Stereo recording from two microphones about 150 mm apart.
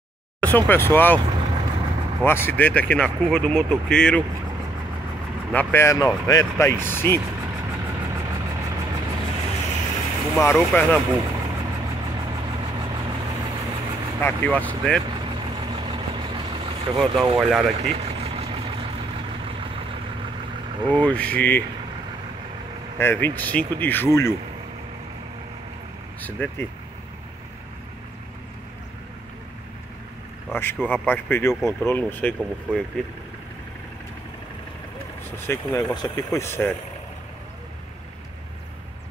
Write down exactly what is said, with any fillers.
Atenção pessoal, um acidente aqui na curva do motoqueiro, na P E noventa e cinco, Cumaru, Pernambuco. Tá aqui o acidente. Deixa eu vou dar uma olhada aqui. Hoje é vinte e cinco de julho. Acidente. Acho que o rapaz perdeu o controle, não sei como foi aqui. Só sei que o negócio aqui foi sério.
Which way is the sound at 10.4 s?
15° left (ahead or behind).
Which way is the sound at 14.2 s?
10° left (ahead or behind).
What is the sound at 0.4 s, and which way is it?
Speech, 10° left (ahead or behind).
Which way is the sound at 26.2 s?
10° left (ahead or behind).